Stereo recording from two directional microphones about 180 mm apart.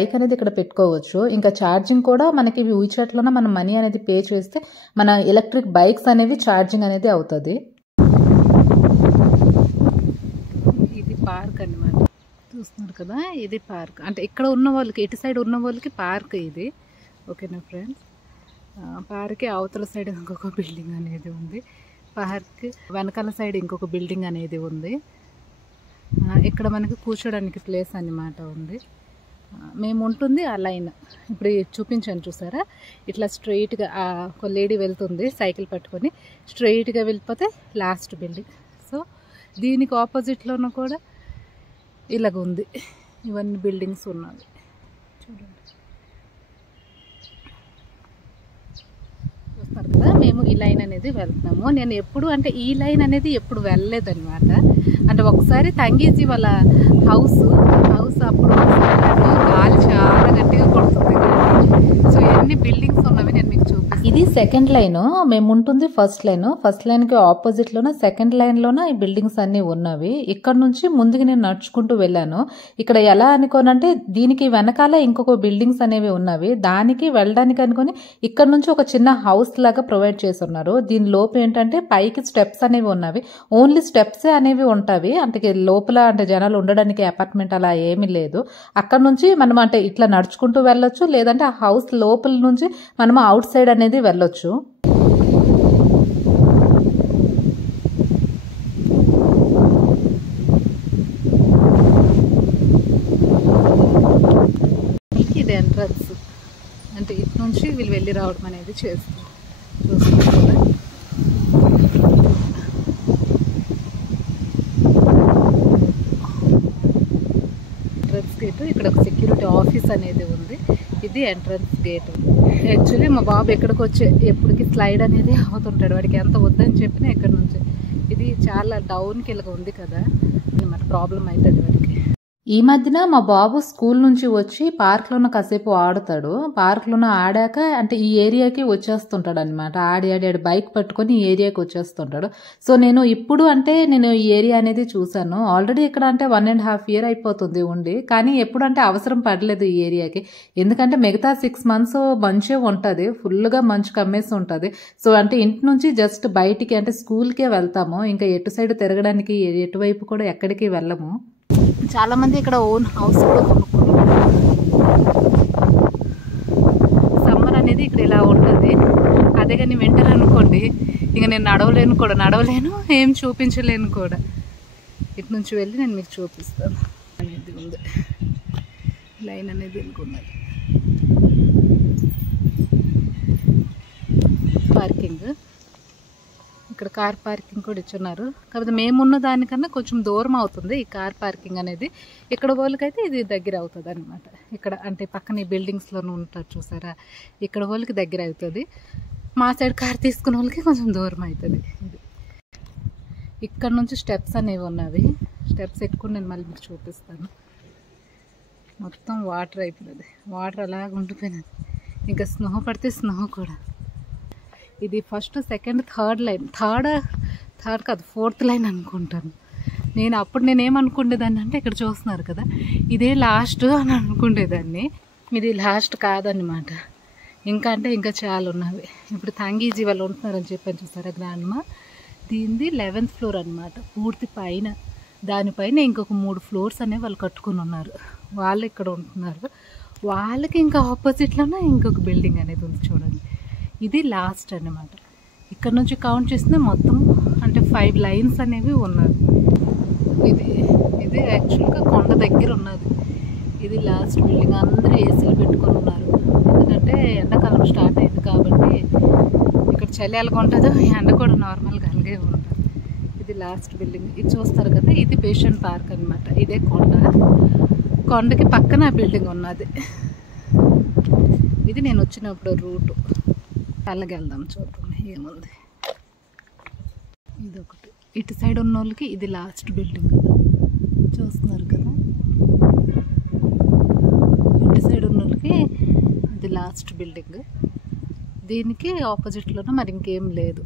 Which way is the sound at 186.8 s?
10° right (ahead or behind).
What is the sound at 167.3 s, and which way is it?
Speech, centre (ahead or behind).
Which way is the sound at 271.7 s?
Centre (ahead or behind).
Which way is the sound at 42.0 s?
Centre (ahead or behind).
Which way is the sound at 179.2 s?
Centre (ahead or behind).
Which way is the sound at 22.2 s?
5° right (ahead or behind).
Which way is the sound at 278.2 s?
Centre (ahead or behind).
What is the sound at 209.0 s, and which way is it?
Speech, 5° right (ahead or behind).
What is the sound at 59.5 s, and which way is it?
Speech, centre (ahead or behind).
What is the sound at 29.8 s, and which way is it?
Speech, 5° left (ahead or behind).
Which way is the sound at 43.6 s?
10° right (ahead or behind).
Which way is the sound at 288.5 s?
5° right (ahead or behind).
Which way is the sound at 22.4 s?
5° right (ahead or behind).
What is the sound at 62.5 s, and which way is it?
Speech, centre (ahead or behind).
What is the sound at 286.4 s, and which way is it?
Speech, 5° right (ahead or behind).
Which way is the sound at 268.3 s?
5° left (ahead or behind).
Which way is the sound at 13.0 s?
5° right (ahead or behind).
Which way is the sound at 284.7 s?
Centre (ahead or behind).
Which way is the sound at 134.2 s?
15° left (ahead or behind).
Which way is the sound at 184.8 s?
Centre (ahead or behind).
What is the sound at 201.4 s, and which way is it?
Speech, 5° left (ahead or behind).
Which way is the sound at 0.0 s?
20° left (ahead or behind).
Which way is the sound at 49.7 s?
5° left (ahead or behind).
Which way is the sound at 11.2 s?
Centre (ahead or behind).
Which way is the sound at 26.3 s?
5° right (ahead or behind).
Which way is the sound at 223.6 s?
Centre (ahead or behind).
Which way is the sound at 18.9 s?
Centre (ahead or behind).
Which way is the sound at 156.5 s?
20° left (ahead or behind).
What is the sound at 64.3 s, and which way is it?
A woman's voice, 30° left (ahead or behind).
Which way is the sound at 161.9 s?
Centre (ahead or behind).